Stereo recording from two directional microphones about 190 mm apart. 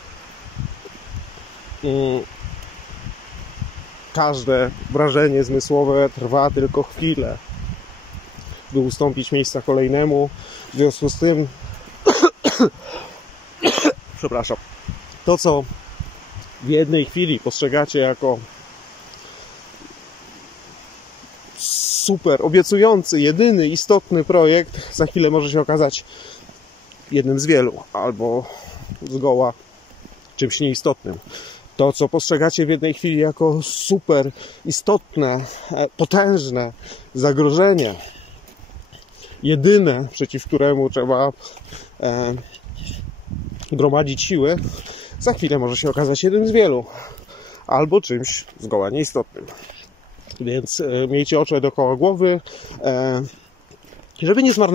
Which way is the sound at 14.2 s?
15° left (ahead or behind).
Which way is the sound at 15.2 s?
25° left (ahead or behind).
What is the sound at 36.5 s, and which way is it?
Speech, 30° left (ahead or behind).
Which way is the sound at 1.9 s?
30° left (ahead or behind).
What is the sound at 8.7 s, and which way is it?
Speech, 25° left (ahead or behind).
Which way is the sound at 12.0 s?
10° left (ahead or behind).